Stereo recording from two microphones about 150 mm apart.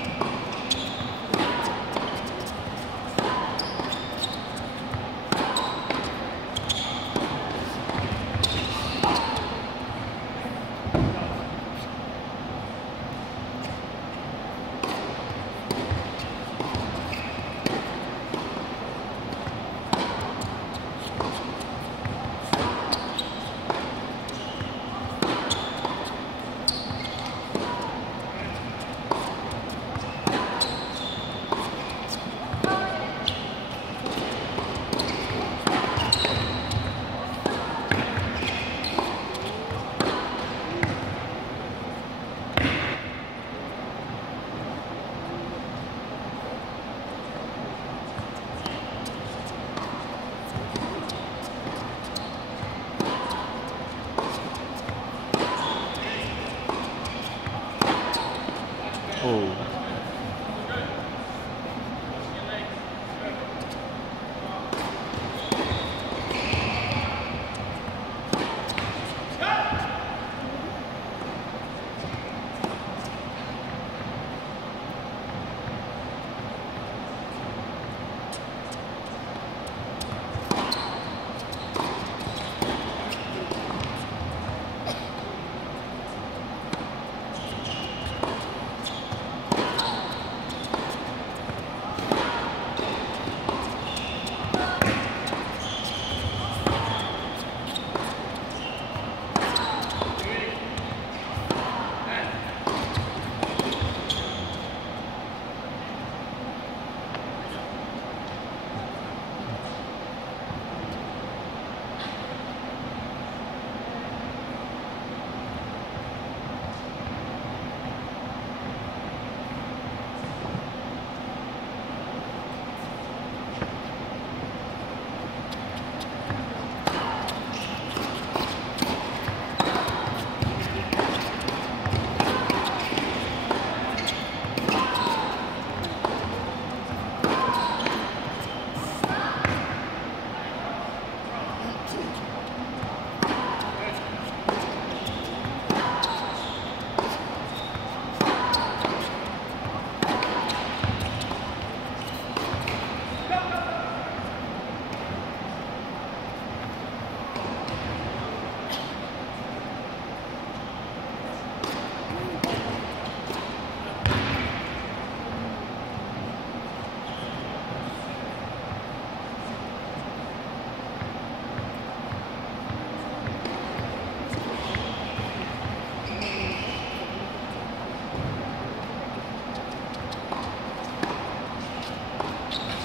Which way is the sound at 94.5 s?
20° right (ahead or behind).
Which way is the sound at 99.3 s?
20° right (ahead or behind).